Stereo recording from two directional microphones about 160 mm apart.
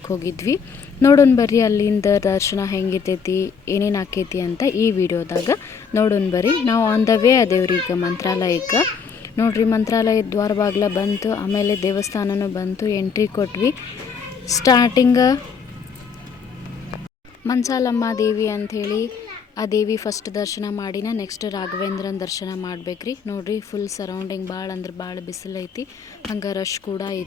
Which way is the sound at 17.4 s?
20° left (ahead or behind).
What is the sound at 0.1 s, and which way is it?
A woman's voice, 20° left (ahead or behind).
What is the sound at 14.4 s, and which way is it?
Speech, 20° left (ahead or behind).